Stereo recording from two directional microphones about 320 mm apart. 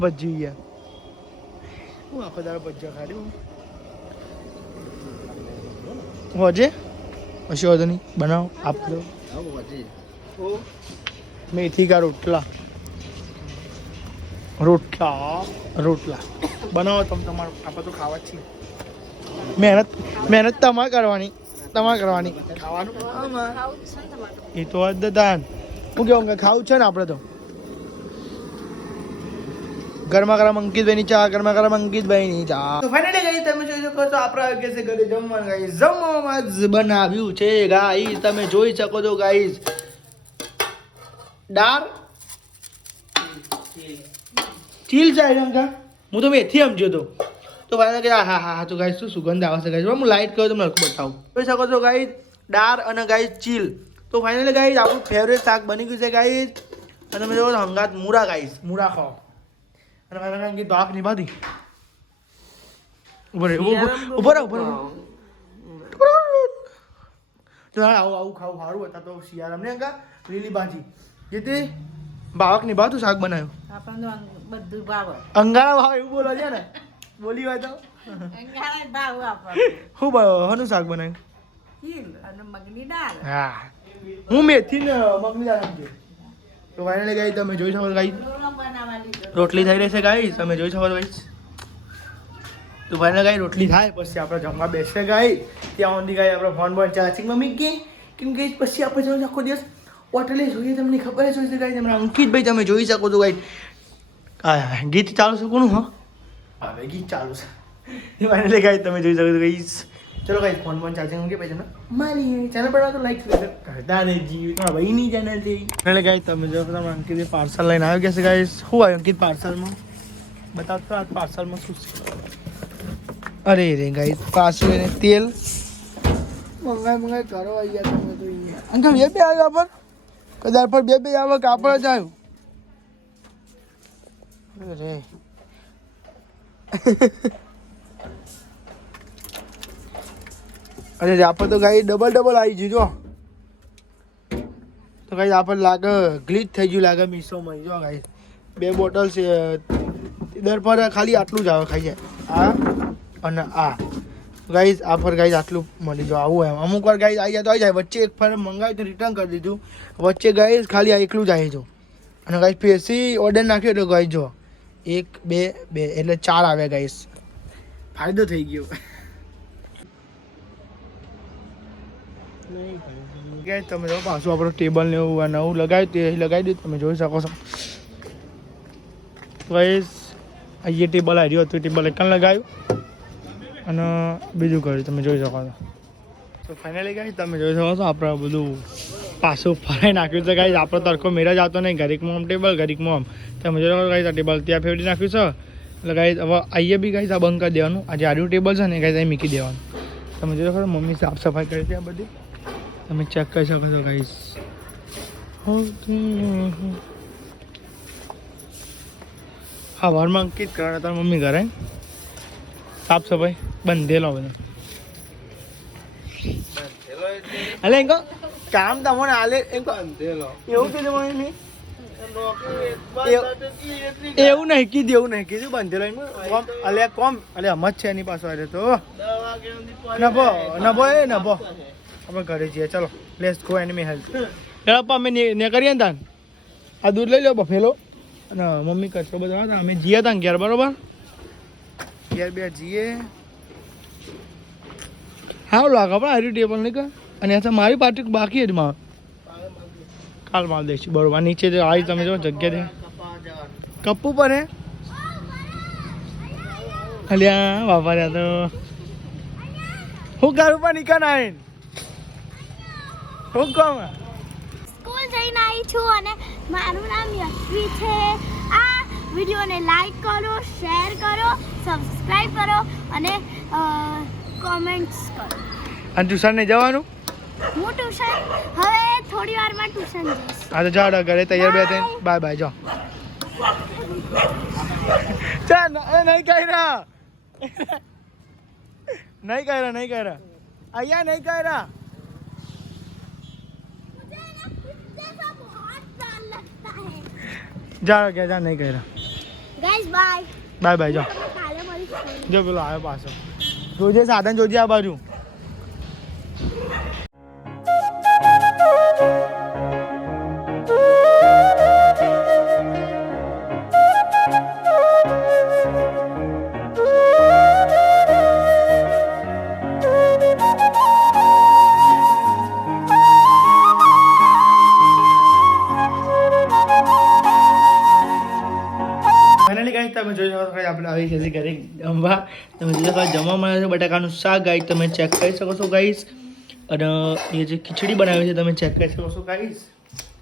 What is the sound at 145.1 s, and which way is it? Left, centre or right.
Speech, centre.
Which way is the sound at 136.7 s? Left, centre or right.
Centre.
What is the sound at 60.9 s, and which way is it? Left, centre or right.
Speech, centre.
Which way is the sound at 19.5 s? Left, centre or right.
Centre.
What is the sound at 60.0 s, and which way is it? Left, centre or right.
Speech, centre.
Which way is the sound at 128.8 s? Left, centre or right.
Centre.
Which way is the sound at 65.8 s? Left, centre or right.
Centre.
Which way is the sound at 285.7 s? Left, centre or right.
Right.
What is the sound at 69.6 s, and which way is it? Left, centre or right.
A woman's voice, centre.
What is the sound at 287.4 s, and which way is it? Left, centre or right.
Speech, right.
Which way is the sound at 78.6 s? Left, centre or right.
Centre.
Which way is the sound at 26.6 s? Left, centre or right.
Left.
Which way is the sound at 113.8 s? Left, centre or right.
Centre.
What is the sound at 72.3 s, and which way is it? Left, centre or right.
Speech, centre.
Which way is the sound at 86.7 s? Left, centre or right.
Centre.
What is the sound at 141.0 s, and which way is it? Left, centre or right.
A man's voice, centre.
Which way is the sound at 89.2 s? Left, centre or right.
Centre.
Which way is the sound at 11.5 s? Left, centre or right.
Centre.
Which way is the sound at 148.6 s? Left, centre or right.
Centre.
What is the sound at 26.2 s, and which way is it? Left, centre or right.
Speech, centre.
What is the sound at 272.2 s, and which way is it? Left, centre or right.
Vehicle, centre.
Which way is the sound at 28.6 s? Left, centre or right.
Centre.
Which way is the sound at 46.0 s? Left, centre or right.
Centre.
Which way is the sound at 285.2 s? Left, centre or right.
Centre.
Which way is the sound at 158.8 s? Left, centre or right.
Centre.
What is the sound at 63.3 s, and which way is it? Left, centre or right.
Speech, centre.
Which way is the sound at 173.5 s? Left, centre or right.
Centre.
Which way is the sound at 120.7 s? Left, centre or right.
Centre.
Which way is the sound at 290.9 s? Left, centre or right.
Right.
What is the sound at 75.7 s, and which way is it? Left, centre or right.
A man's voice, centre.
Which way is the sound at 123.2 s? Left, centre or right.
Centre.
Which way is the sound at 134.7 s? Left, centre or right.
Centre.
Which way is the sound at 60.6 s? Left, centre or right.
Centre.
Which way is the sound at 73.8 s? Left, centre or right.
Centre.